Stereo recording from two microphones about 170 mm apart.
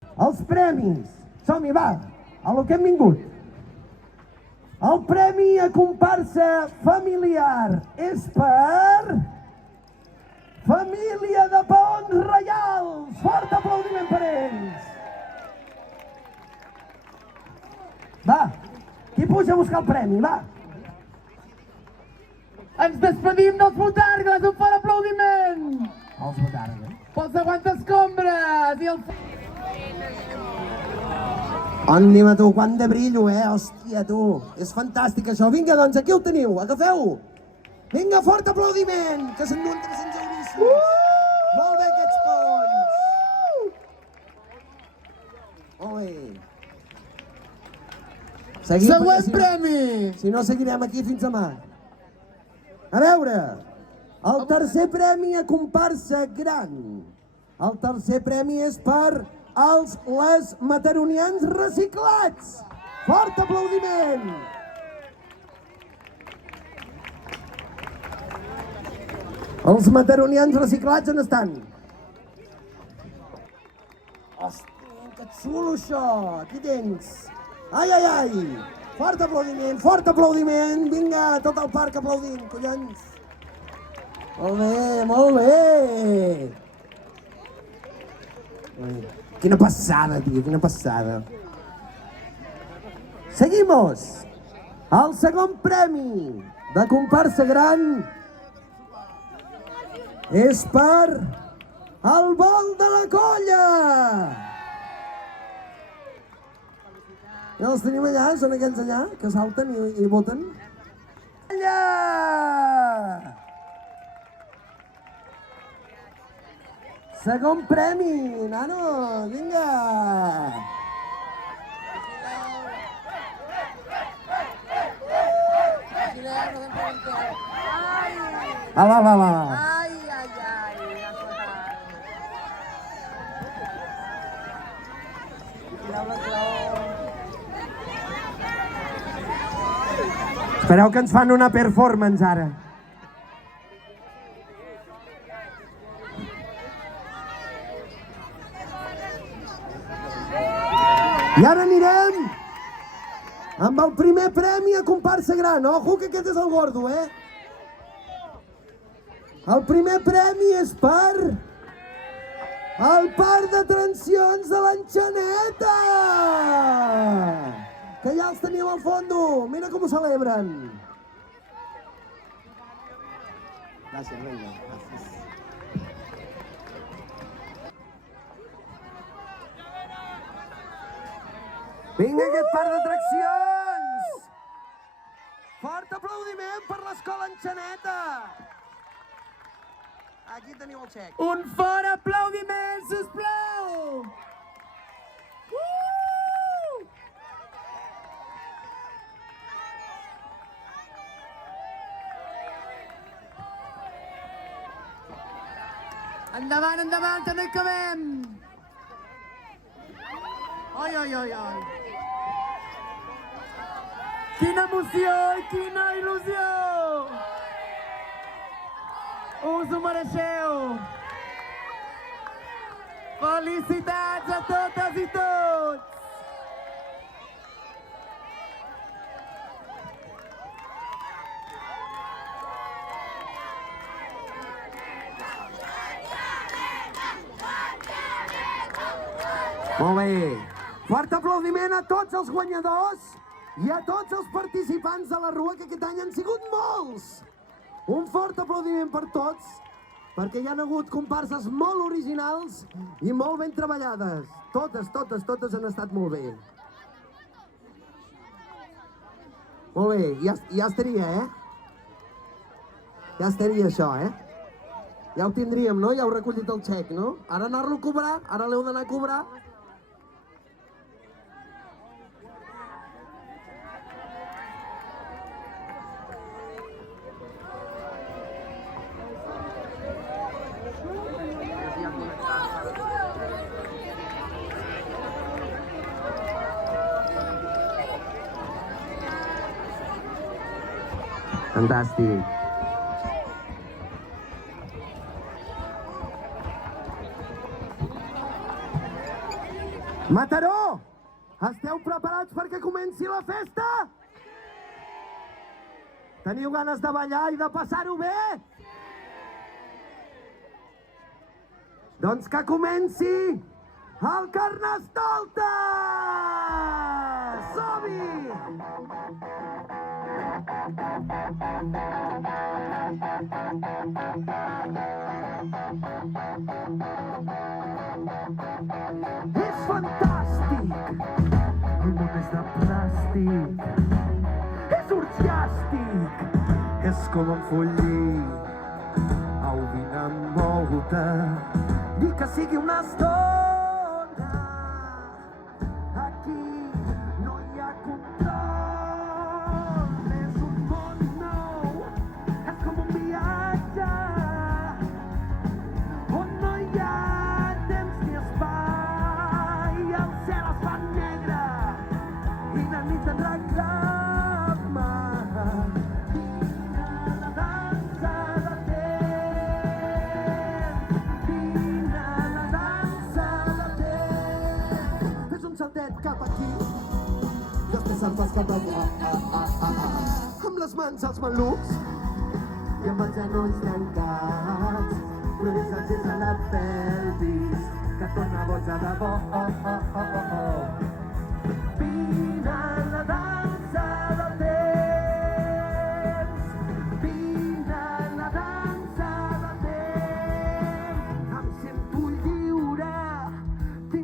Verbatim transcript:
Els premis. Som-hi, va, a lo que hem vingut. El premi a comparsa familiar és per... Família de Peons Reials. Fort aplaudiment per ells. Va, qui puja a buscar el premi, va. Ens despedim dels botargues, un fort aplaudiment. Els botargues. Pels aguantascombres i el... Ànima, tu, quant de brillo, eh? Hòstia, tu, és fantàstic això. Vinga, doncs, aquí ho teniu, agafeu-ho. Vinga, fort aplaudiment, que s'enduen tres-cents euros. Uh! Molt bé, aquests peons. Molt bé. Seguim, següent si premi! No, si no, seguirem aquí fins demà. A veure, el tercer premi a comparsa gran. El tercer premi és per els les mataronians reciclats. Fort aplaudiment! Els mataronians reciclats on estan? Hòstia, que xulo això! Aquí tens! Ai, ai, ai! Fort aplaudiment, fort aplaudiment! Vinga, tot el parc aplaudint, collons! Molt bé, molt bé! Quina passada, tio, quina passada! Seguimos! El segon premi de comparsa gran és per el vol de la colla! Ja els tenim allà, són aquells allà, que salten i, i voten. Allà! Segon premi, nano, vinga! Va, va, va, va. Espereu que ens fan una performance ara. I ara anirem amb el primer premi a comparsa gran. Ojo que aquest és el gordo, eh? El primer premi és per el parc d'atraccions de l'Enxaneta! Que ja els tenim al fondo. Mira com ho celebren. Gràcies, vinga. Gràcies. Vinga, aquest parc d'atraccions! Fort aplaudiment per l'escola Enxaneta! Aquí teniu el xec. Un fort aplaudiment, sisplau! Endavant, endavant, que no hi cabem! Ay ay ay ay. Quelle émotion, quelle illusion. Uso Marechal. Felicidades a todas e todos. Molt bé. Fort aplaudiment a tots els guanyadors i a tots els participants de la Rua, que aquest any han sigut molts. Un fort aplaudiment per tots, perquè hi ha hagut comparses molt originals i molt ben treballades. Totes, totes, totes han estat molt bé. Molt bé, ja, ja estaria, eh? Ja estaria això, eh? Ja ho tindríem, no? Ja heu recollit el xec, no? Ara anar-lo a cobrar, ara l'heu d'anar a cobrar. Fantàstic. Mataró! Esteu preparats perquè comenci la festa? Teniu ganes de ballar i de passar-ho bé? Doncs que comenci el Carnestoltes! Som-hi! És fantàstic, el món és de plàstic, és orgiàstic, és com un follir, au vine amb volta, i que sigui una estona, aquí no hi ha control. Cap aquí, després em fas cap allà, ah, ah, ah. Amb les mans als malucs i amb els genolls tancats, produïts els gents a la pelvis, que torna boig a debò, oh, oh, oh, oh, oh. Vine a la dansa del temps, vine a la dansa del temps, em sento lliure.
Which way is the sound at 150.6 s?
5° right (ahead or behind).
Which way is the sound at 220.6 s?
Centre (ahead or behind).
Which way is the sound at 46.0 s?
60° right (ahead or behind).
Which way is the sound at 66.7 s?
50° left (ahead or behind).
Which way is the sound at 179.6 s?
5° left (ahead or behind).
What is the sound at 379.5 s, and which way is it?
Music, 20° right (ahead or behind).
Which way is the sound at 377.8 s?
60° right (ahead or behind).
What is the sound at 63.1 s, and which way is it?
A woman's voice, 60° right (ahead or behind).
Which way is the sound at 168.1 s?
65° right (ahead or behind).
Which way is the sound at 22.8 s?
Centre (ahead or behind).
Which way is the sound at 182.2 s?
15° right (ahead or behind).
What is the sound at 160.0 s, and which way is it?
Speech, 65° right (ahead or behind).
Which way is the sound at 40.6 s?
65° right (ahead or behind).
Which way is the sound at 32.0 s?
55° right (ahead or behind).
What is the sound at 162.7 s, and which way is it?
Speech, 65° right (ahead or behind).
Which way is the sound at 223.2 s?
20° right (ahead or behind).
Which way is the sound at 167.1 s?
35° right (ahead or behind).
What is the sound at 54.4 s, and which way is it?
A man's voice, 30° right (ahead or behind).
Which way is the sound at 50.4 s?
60° right (ahead or behind).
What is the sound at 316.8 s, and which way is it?
Music, 15° right (ahead or behind).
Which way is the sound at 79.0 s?
35° right (ahead or behind).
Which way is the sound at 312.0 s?
15° right (ahead or behind).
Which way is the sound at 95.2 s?
25° right (ahead or behind).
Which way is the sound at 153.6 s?
20° right (ahead or behind).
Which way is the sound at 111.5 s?
10° right (ahead or behind).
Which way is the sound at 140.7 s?
10° right (ahead or behind).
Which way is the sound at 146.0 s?
Centre (ahead or behind).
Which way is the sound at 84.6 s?
60° right (ahead or behind).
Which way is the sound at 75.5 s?
30° right (ahead or behind).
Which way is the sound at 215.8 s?
10° right (ahead or behind).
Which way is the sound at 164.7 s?
65° right (ahead or behind).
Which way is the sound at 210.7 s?
15° right (ahead or behind).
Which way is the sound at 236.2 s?
Centre (ahead or behind).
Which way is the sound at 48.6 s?
60° right (ahead or behind).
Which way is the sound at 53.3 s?
55° right (ahead or behind).